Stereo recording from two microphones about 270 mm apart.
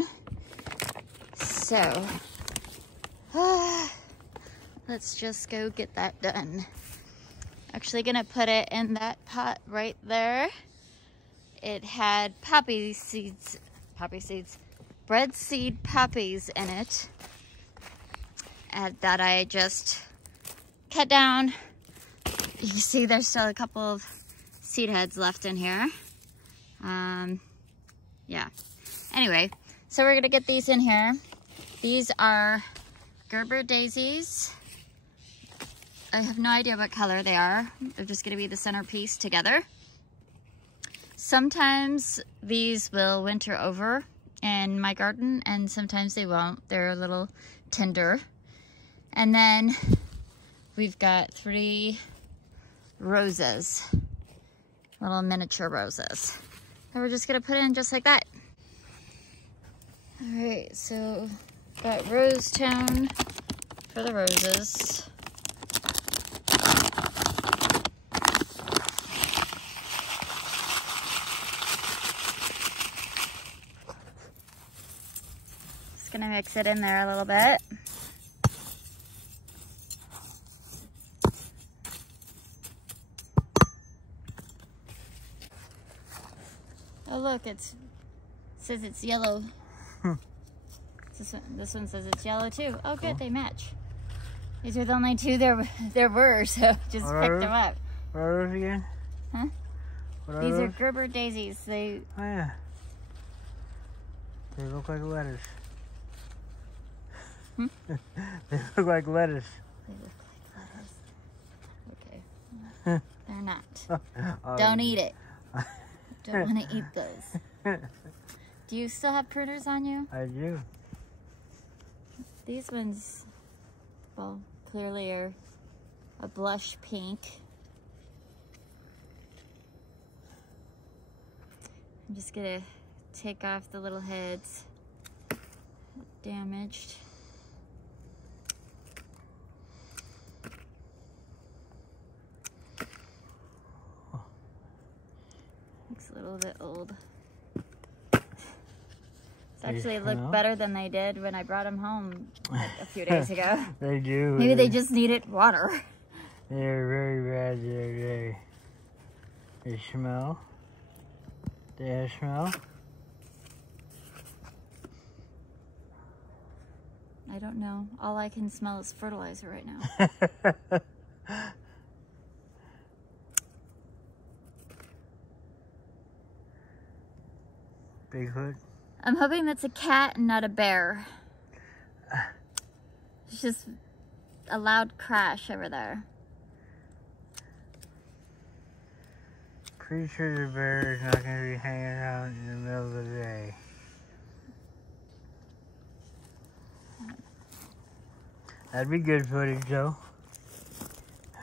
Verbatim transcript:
So, uh, let's just go get that done. Actually gonna put it in that pot right there. It had poppy seeds, poppy seeds, bread seed poppies in it, and that I just cut down. You see there's still a couple of seed heads left in here. Um, yeah. Anyway, so we're gonna get these in here. These are Gerber daisies. I have no idea what color they are. They're just gonna be the centerpiece together. Sometimes these will winter over in my garden and sometimes they won't. They're a little tender. And then we've got three roses, little miniature roses. And we're just gonna put in just like that. All right, so got rose tone for the roses. Just gonna mix it in there a little bit. Oh look, it's, it says it's yellow. This one, this one says it's yellow too. Oh good, cool. They match. These are the only two there, there were, so just what picked them up. What are those again? Huh? What are These those? are Gerber daisies. They. Oh yeah. They look like lettuce. Hmm? They look like lettuce. They look like lettuce. Okay. They're not. um, Don't eat it. Don't want to eat those. Do you still have pruners on you? I do. These ones, well, clearly are a blush pink. I'm just gonna take off the little heads damaged. Looks a little bit old. Actually look no. better than they did when I brought them home like a few days ago. They do. Maybe they just needed water. They're very bad. They they smell. They have smell. I don't know. All I can smell is fertilizer right now. Bigfoot. I'm hoping that's a cat and not a bear. It's just a loud crash over there. Pretty sure the bear is not going to be hanging out in the middle of the day. That'd be good footage though.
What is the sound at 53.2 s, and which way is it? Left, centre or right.
A woman's voice, centre.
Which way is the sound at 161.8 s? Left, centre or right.
Centre.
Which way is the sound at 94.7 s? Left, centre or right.
Centre.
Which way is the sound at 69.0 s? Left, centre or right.
Centre.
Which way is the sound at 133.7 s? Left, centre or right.
Centre.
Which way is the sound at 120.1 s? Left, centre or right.
Centre.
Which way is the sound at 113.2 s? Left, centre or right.
Centre.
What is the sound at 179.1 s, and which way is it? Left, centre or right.
Speech, centre.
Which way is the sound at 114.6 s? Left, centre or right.
Centre.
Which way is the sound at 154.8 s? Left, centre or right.
Centre.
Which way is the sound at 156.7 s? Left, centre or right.
Centre.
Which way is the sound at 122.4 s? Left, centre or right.
Centre.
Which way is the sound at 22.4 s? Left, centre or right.
Centre.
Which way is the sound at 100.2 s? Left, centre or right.
Centre.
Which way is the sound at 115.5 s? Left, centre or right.
Centre.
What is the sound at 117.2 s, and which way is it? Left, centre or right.
A woman's voice, centre.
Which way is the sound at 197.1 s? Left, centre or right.
Centre.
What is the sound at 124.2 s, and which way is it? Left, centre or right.
A woman's voice, centre.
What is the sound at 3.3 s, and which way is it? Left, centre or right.
Gasp, centre.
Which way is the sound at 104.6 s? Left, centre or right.
Centre.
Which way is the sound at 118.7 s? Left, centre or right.
Centre.